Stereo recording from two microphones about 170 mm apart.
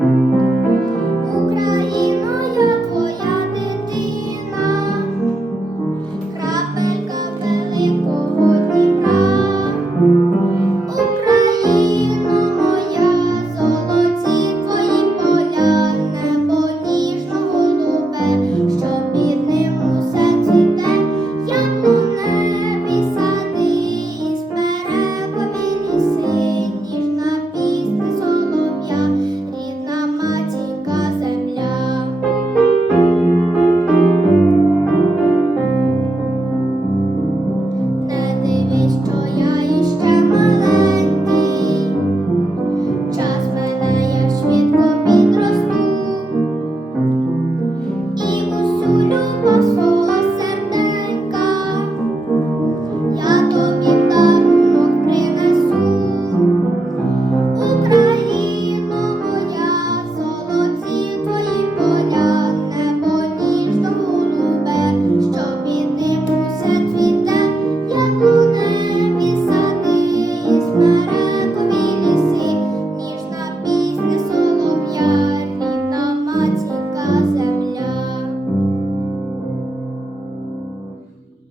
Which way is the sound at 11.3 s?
20° right (ahead or behind).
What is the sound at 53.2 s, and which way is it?
Music, 25° right (ahead or behind).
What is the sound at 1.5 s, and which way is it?
Music, 25° right (ahead or behind).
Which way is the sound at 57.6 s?
25° right (ahead or behind).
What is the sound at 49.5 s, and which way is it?
Music, 20° right (ahead or behind).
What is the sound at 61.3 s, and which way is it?
Music, 25° right (ahead or behind).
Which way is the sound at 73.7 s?
20° right (ahead or behind).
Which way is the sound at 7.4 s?
25° right (ahead or behind).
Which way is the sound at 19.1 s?
20° right (ahead or behind).